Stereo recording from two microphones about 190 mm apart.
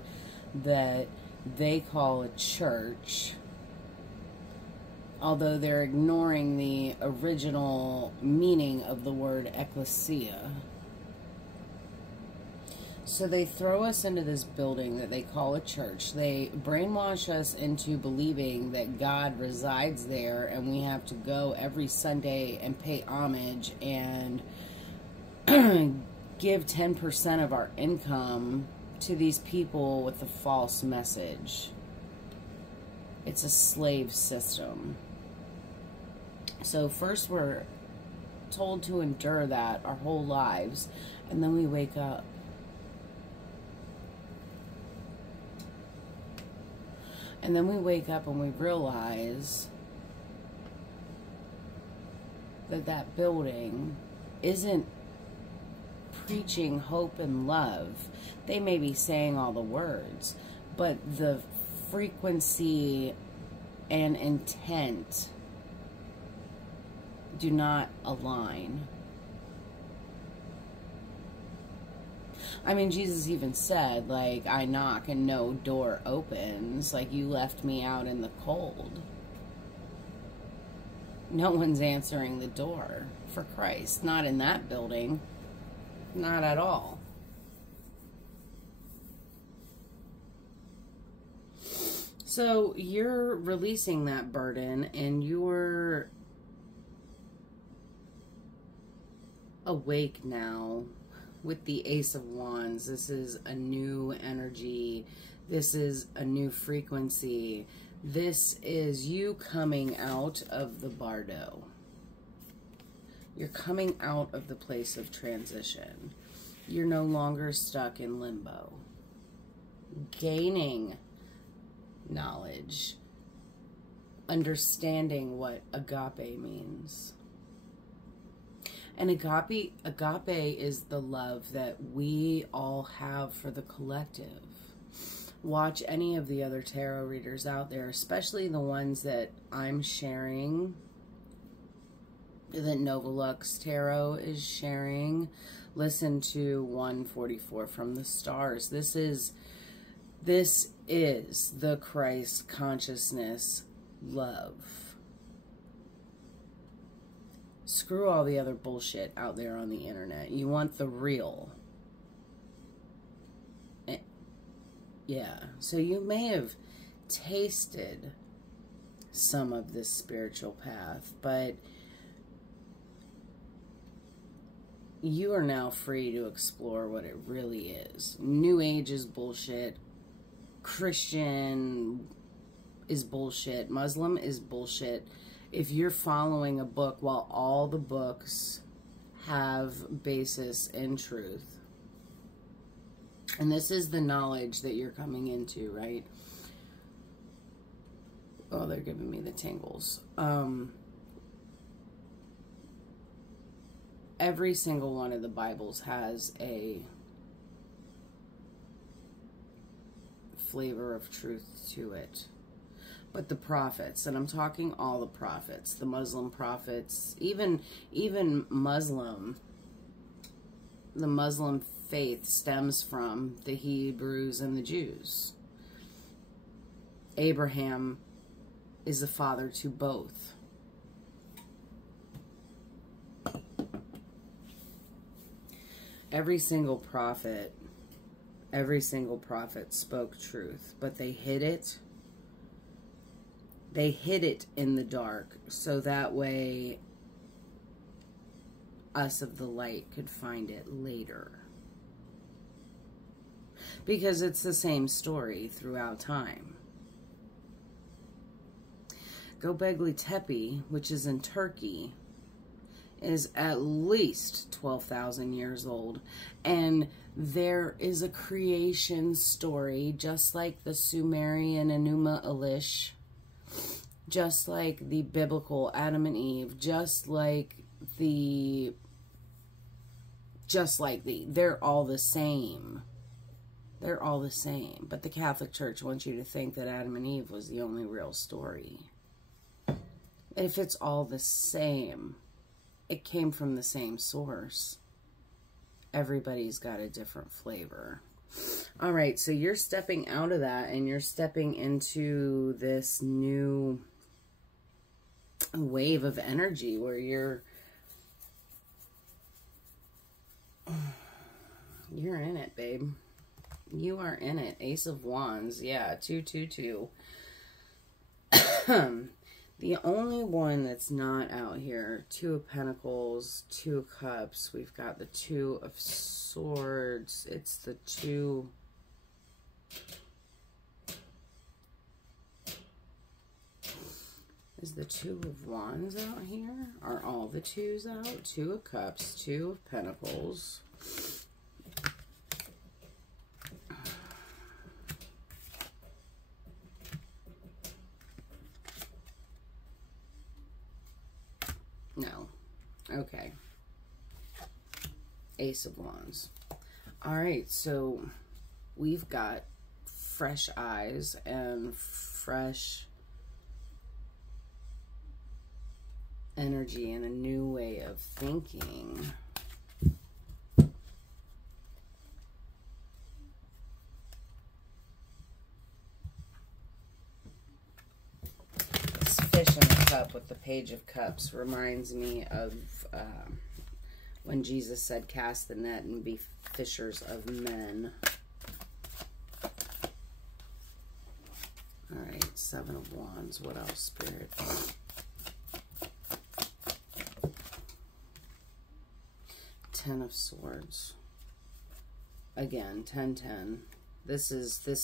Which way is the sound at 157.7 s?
25° left (ahead or behind).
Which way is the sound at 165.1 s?
25° left (ahead or behind).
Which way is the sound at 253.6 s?
20° left (ahead or behind).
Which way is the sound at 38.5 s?
30° left (ahead or behind).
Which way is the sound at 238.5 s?
20° left (ahead or behind).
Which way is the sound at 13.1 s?
25° left (ahead or behind).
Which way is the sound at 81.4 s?
30° left (ahead or behind).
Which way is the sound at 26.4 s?
30° left (ahead or behind).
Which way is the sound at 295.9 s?
20° left (ahead or behind).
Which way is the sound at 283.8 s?
20° left (ahead or behind).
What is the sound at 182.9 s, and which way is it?
Speech, 25° left (ahead or behind).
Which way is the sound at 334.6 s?
20° left (ahead or behind).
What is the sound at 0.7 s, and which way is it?
Speech, 30° left (ahead or behind).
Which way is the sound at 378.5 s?
5° left (ahead or behind).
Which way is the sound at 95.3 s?
20° left (ahead or behind).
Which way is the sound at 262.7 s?
20° left (ahead or behind).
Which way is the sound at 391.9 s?
20° left (ahead or behind).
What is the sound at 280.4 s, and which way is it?
Speech, 20° left (ahead or behind).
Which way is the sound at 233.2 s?
20° left (ahead or behind).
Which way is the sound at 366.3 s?
20° left (ahead or behind).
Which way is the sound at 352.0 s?
20° left (ahead or behind).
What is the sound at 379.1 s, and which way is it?
Typing, 5° left (ahead or behind).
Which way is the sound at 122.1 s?
25° left (ahead or behind).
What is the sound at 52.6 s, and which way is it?
A woman's voice, 30° left (ahead or behind).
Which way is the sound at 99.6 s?
20° left (ahead or behind).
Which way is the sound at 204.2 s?
25° left (ahead or behind).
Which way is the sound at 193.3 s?
20° left (ahead or behind).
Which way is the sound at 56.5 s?
30° left (ahead or behind).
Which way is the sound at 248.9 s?
20° left (ahead or behind).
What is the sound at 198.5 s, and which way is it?
Speech, 25° left (ahead or behind).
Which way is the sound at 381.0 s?
20° left (ahead or behind).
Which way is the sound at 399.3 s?
25° left (ahead or behind).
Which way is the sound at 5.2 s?
30° left (ahead or behind).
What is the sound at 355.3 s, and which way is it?
Speech, 25° left (ahead or behind).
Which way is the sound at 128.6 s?
25° left (ahead or behind).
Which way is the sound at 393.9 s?
10° left (ahead or behind).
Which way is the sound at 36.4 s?
35° left (ahead or behind).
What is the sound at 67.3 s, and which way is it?
A woman's voice, 30° left (ahead or behind).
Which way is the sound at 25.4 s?
30° left (ahead or behind).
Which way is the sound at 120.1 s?
25° left (ahead or behind).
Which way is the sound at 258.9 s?
20° left (ahead or behind).